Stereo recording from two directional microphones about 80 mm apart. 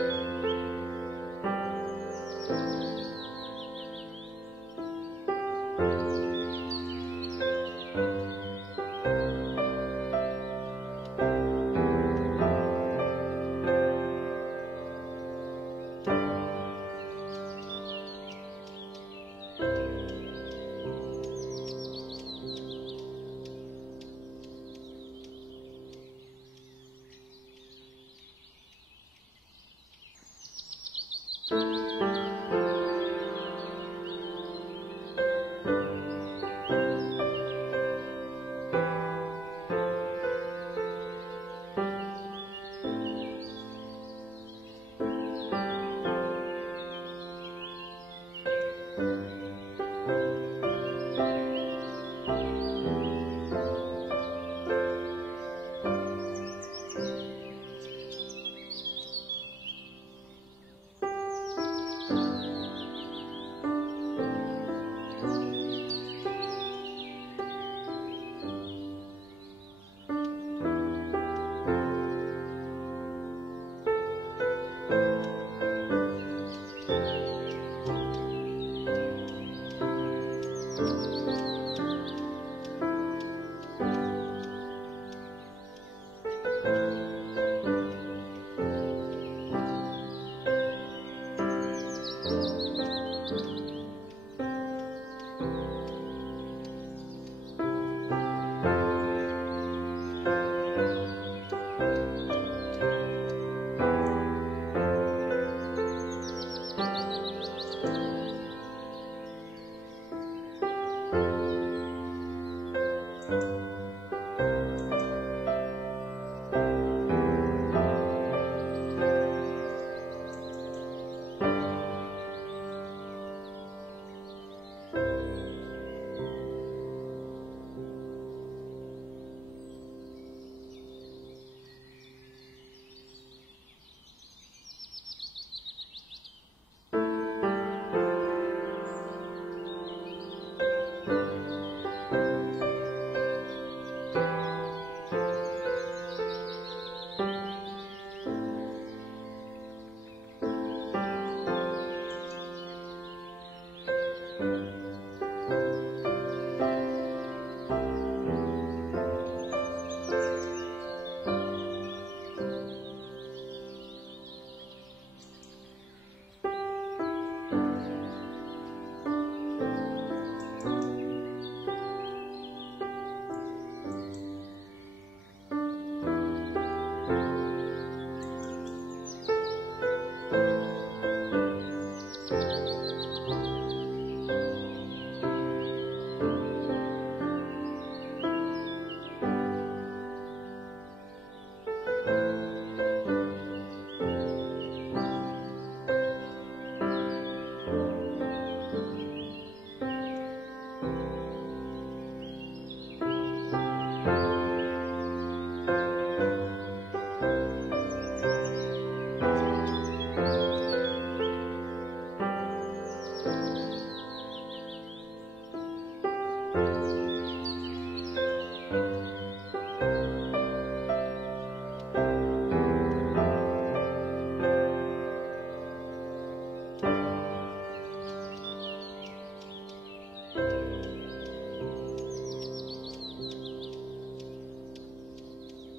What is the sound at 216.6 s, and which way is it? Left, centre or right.
Music, left.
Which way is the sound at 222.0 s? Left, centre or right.
Centre.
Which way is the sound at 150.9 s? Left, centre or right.
Centre.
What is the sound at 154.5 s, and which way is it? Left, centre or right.
Music, centre.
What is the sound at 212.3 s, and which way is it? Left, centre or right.
Music, centre.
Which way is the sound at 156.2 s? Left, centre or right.
Centre.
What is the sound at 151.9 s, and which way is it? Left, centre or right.
Music, left.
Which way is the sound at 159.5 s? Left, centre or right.
Centre.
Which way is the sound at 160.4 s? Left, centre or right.
Left.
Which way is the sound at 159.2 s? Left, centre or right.
Right.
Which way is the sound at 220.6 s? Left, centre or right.
Centre.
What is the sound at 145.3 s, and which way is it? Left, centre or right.
Music, centre.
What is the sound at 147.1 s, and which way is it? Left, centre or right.
Music, centre.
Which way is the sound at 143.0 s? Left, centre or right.
Left.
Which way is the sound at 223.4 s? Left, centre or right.
Centre.